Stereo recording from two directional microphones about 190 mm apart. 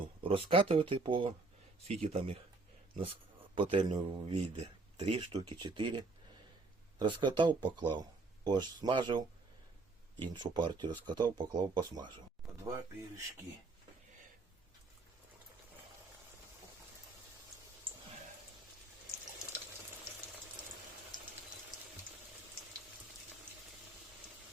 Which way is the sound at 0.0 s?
30° right (ahead or behind).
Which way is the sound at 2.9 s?
25° right (ahead or behind).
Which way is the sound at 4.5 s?
35° right (ahead or behind).